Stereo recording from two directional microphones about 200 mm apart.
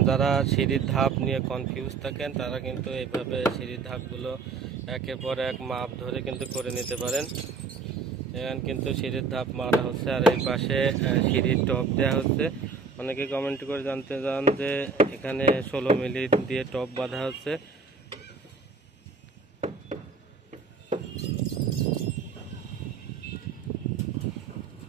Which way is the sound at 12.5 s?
5° left (ahead or behind).